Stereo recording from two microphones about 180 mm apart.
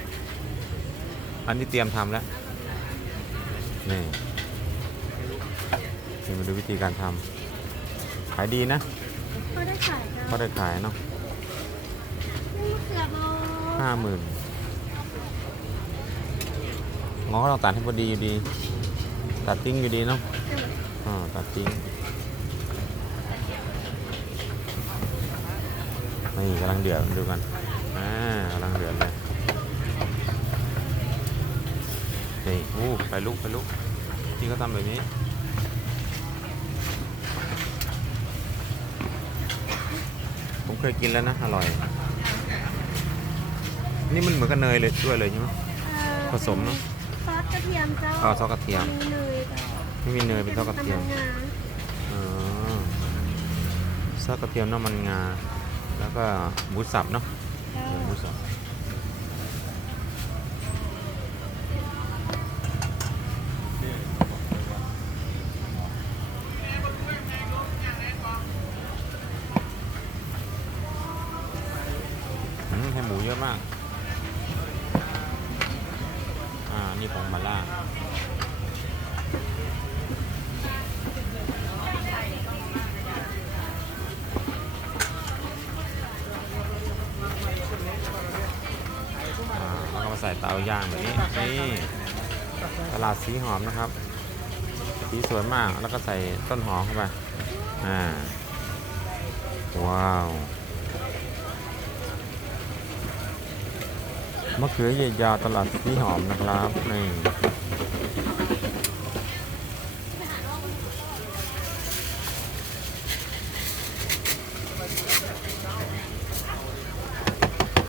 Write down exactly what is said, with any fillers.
อันนี้เตรียมทำแล้วนี่มาดูวิธีการทำขายดีนะก็ได้ขายก็ได้ขายเนาะห้าหมื่นง้อเราตัดให้พอดีอยู่ดีตัดทิ้งอยู่ดีเนาะอ่าตัดทิ้งนี่กำลังเดือดดูกันอ่ากำลังเดือดเลยนี่โอ้ไปลุกไปลุกที่เขาทำแบบนี้ผมเคยกินแล้วนะอร่อยนี่มันเหมือนกับเนยเลยด้วยเลยใช่ไหมผสมเนาะซอสกระเทียมเจ้าอ๋อซอสกระเทียมไม่มีเนยเป็นซอสกระเทียมอ๋อซอสกระเทียมน้ำมันงาแล้วก็หมูสับเนาะหมูสับให้หมูเยอะมากอ่านี่ผงมาล่าแล้วก็มาใส่เตาย่างแบบนี้นี่ตลาดสีหอมนะครับสีสวยมากแล้วก็ใส่ต้นหอมเข้าไปอ่าว้าวมะเขือเยยาวตลาดสีหอมนะครับนี่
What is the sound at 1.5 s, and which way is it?
Speech, 5° left (ahead or behind).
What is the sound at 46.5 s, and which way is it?
Speech, 10° right (ahead or behind).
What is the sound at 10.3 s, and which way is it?
Speech, 15° left (ahead or behind).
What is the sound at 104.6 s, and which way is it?
Speech, 15° left (ahead or behind).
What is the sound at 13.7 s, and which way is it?
Speech, 15° left (ahead or behind).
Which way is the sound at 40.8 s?
20° right (ahead or behind).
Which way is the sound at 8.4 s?
15° left (ahead or behind).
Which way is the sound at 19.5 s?
25° left (ahead or behind).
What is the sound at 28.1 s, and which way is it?
Music, 10° left (ahead or behind).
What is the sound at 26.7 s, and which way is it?
Speech, 20° left (ahead or behind).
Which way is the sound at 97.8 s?
10° left (ahead or behind).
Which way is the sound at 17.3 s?
30° left (ahead or behind).